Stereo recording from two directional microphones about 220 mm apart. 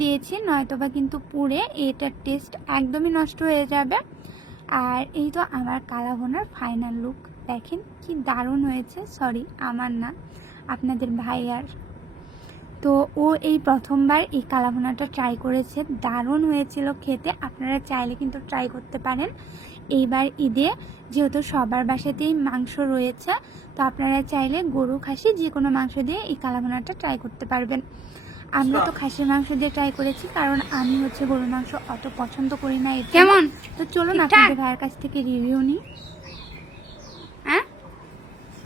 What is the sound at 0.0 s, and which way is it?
A woman's voice, 20° right (ahead or behind).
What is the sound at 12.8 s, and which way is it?
A woman's voice, 15° right (ahead or behind).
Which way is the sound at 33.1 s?
Centre (ahead or behind).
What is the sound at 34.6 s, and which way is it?
A woman's voice, 15° right (ahead or behind).